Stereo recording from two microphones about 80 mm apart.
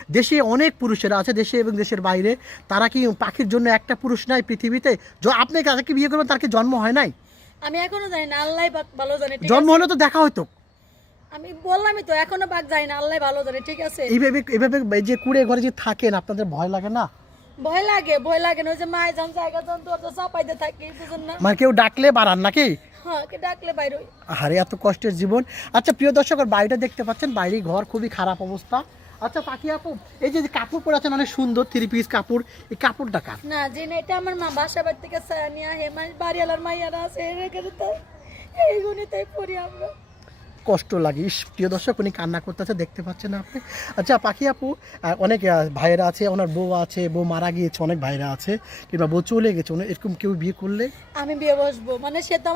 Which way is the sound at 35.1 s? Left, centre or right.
Right.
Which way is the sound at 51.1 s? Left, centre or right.
Right.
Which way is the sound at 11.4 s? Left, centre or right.
Right.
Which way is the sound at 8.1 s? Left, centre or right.
Right.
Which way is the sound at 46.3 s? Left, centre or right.
Right.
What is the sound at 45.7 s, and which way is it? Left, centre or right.
Speech, right.